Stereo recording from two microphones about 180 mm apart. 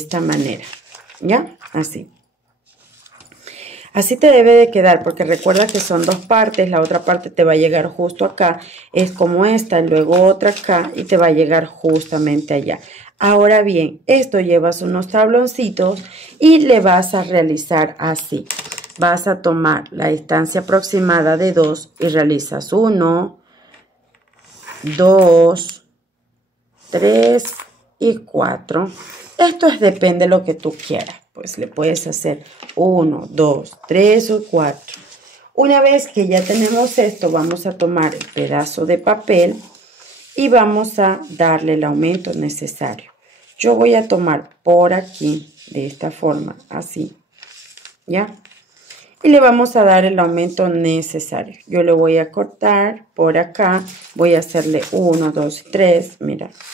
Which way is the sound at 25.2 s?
25° right (ahead or behind).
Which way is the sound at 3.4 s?
35° right (ahead or behind).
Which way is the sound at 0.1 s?
40° right (ahead or behind).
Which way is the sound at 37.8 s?
40° right (ahead or behind).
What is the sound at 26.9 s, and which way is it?
Speech, 20° right (ahead or behind).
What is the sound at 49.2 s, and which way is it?
A woman's voice, 35° right (ahead or behind).